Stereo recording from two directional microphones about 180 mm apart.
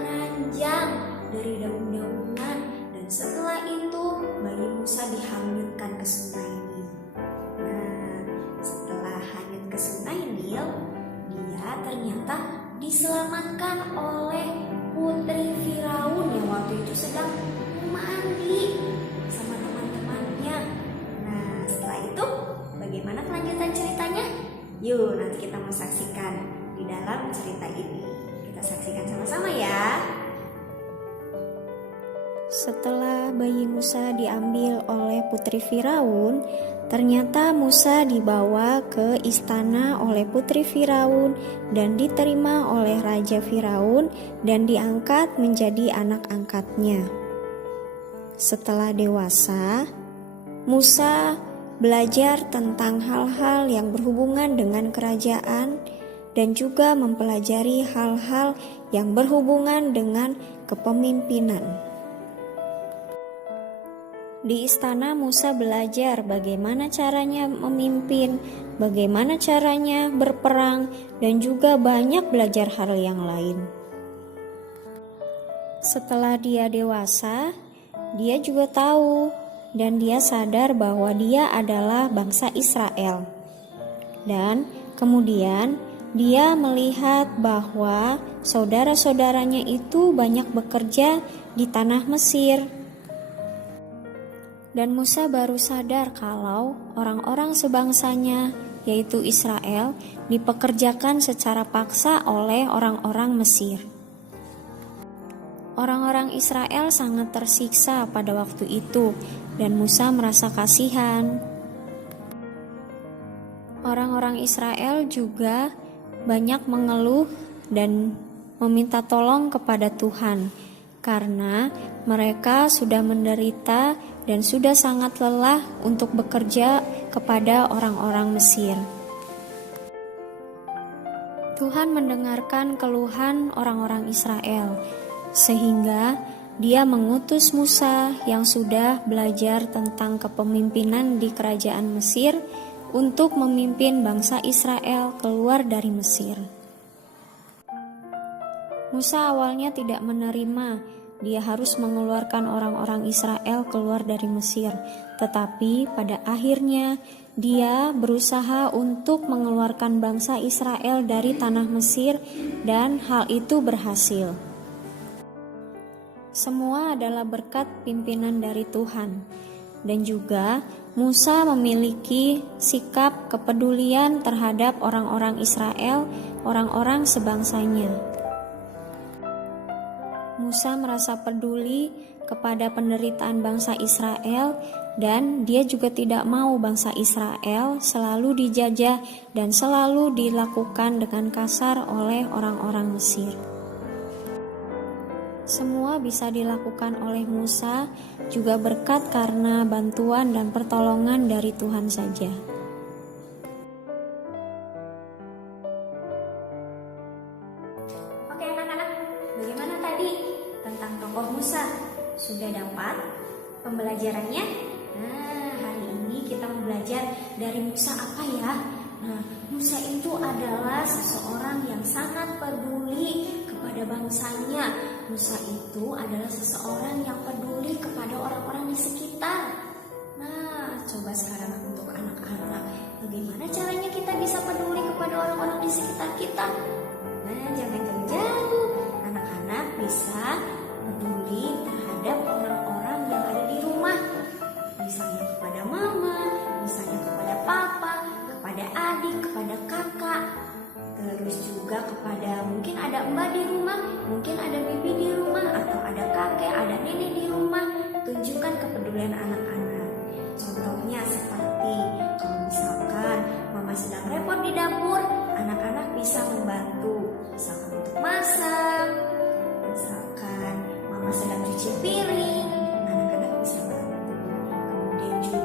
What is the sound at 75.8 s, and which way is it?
A woman's voice, 45° right (ahead or behind).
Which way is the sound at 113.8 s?
45° right (ahead or behind).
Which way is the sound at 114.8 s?
45° right (ahead or behind).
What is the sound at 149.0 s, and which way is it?
A woman's voice, 35° right (ahead or behind).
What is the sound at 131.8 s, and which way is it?
A woman's voice, 45° right (ahead or behind).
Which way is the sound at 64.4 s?
45° right (ahead or behind).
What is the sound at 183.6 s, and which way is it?
A woman's voice, 35° right (ahead or behind).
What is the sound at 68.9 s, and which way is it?
Speech, 35° right (ahead or behind).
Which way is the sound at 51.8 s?
40° right (ahead or behind).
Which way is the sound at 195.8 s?
35° right (ahead or behind).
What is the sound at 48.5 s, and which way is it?
A woman's voice, 45° right (ahead or behind).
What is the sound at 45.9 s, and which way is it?
A woman's voice, 45° right (ahead or behind).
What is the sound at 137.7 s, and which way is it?
A woman's voice, 40° right (ahead or behind).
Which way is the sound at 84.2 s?
35° right (ahead or behind).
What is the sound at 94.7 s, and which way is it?
A woman's voice, 45° right (ahead or behind).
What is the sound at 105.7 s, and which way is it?
A woman's voice, 45° right (ahead or behind).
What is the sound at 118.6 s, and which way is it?
A woman's voice, 40° right (ahead or behind).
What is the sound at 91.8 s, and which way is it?
A woman's voice, 35° right (ahead or behind).